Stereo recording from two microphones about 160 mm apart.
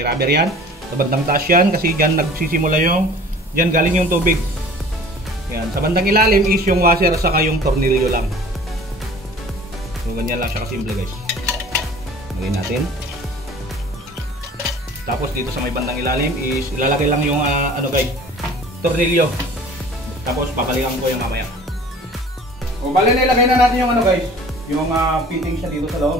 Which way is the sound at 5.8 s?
70° right (ahead or behind).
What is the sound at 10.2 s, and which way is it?
Speech, 60° right (ahead or behind).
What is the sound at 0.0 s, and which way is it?
Speech, 90° right.